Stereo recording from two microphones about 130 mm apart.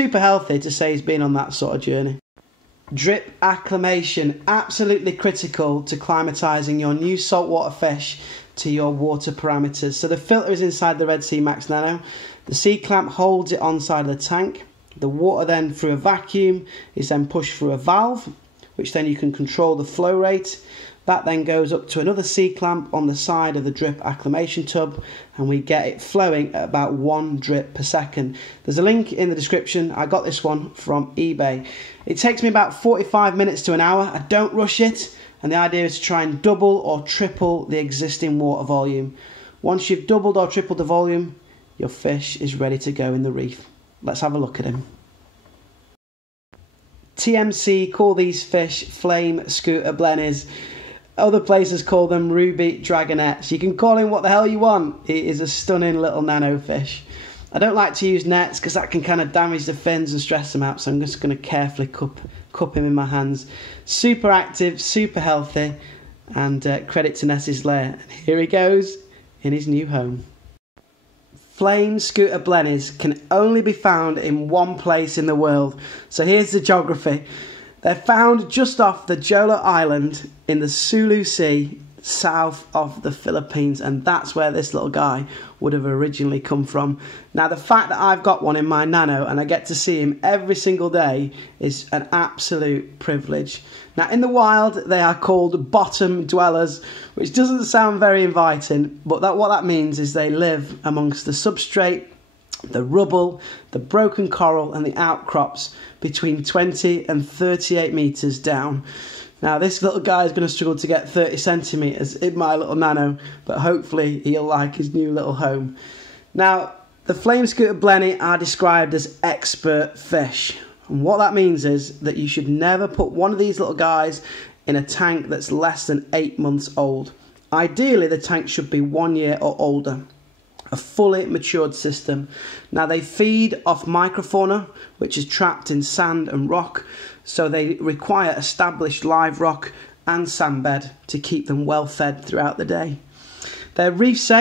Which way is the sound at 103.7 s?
40° right (ahead or behind).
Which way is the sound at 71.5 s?
40° right (ahead or behind).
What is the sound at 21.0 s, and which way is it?
Speech, 45° right (ahead or behind).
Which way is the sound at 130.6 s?
40° right (ahead or behind).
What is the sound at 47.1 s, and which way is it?
Speech, 45° right (ahead or behind).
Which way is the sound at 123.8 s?
30° right (ahead or behind).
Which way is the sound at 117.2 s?
25° right (ahead or behind).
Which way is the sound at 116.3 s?
45° right (ahead or behind).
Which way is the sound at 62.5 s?
45° right (ahead or behind).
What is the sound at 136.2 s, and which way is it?
Speech, 25° right (ahead or behind).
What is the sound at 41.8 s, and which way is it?
Speech, 40° right (ahead or behind).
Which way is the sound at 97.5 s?
30° right (ahead or behind).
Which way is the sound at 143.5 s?
40° right (ahead or behind).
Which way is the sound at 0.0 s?
40° right (ahead or behind).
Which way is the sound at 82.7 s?
35° right (ahead or behind).